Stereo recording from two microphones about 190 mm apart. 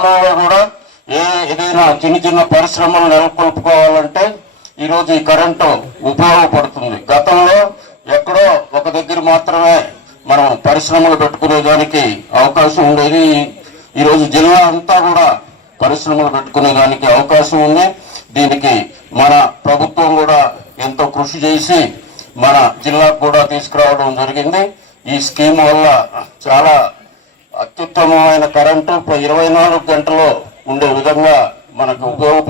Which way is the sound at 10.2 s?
40° left (ahead or behind).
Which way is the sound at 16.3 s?
35° left (ahead or behind).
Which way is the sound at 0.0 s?
35° left (ahead or behind).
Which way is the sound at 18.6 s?
40° left (ahead or behind).